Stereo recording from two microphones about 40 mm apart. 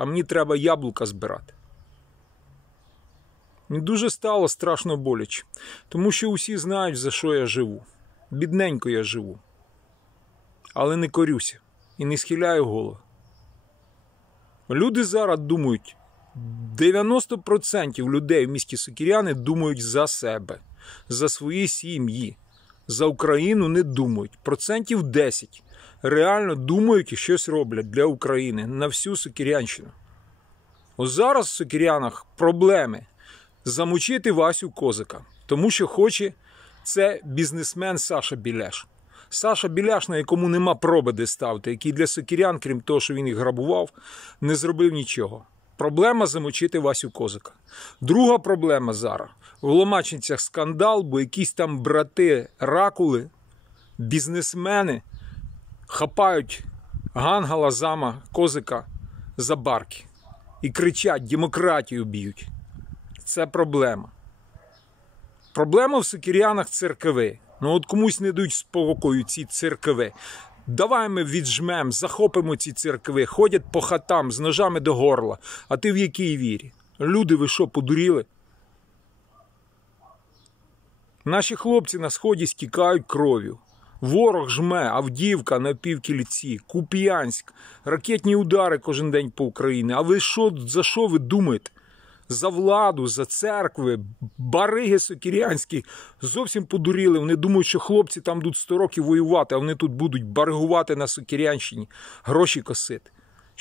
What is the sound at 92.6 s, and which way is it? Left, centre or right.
Speech, left.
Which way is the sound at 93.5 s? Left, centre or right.
Left.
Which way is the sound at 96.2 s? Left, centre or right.
Left.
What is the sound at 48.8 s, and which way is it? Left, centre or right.
Speech, centre.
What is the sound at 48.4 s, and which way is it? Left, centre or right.
Speech, left.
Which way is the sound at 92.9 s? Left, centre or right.
Left.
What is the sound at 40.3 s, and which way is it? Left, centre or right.
Speech, centre.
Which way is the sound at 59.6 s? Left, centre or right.
Left.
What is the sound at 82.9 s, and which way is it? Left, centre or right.
Speech, left.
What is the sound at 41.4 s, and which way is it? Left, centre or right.
Speech, centre.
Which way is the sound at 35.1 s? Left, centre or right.
Centre.